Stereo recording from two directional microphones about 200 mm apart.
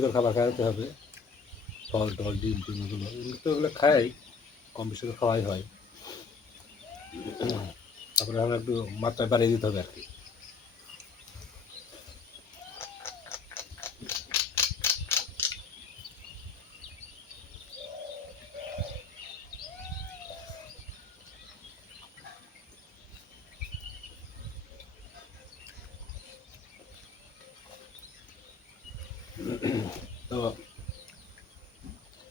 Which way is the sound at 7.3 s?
20° left (ahead or behind).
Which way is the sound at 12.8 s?
10° left (ahead or behind).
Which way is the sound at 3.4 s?
20° left (ahead or behind).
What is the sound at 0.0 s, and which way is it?
Speech, 20° left (ahead or behind).